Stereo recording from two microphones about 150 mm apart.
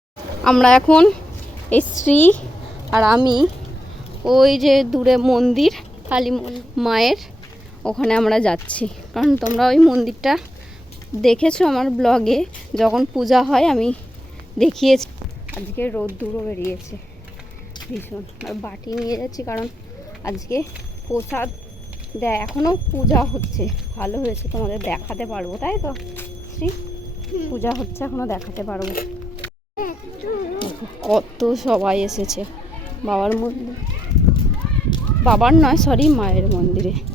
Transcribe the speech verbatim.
আমরা এখন এই শ্রী আর আমি ওই যে দূরে মন্দির কালী মায়ের ওখানে আমরা যাচ্ছি, কারণ তোমরা ওই মন্দিরটা দেখেছো আমার ব্লগে, যখন পূজা হয় আমি দেখিয়েছি। আজকে রোদ্দুরও বেরিয়েছে ভীষণ, আর বাটি নিয়ে যাচ্ছি কারণ আজকে প্রসাদ দেয়, এখনও পূজা হচ্ছে। ভালো হয়েছে, তোমাদের দেখাতে পারবো, তাই তো শ্রী? পূজা হচ্ছে এখনও দেখাতে পারবো। কত সবাই এসেছে বাবার মন্দির, বাবার নয় সরি মায়ের মন্দিরে।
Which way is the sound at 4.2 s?
Centre (ahead or behind).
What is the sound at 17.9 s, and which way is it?
A woman's voice, centre (ahead or behind).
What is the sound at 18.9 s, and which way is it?
Speech, 25° left (ahead or behind).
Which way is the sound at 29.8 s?
75° left (ahead or behind).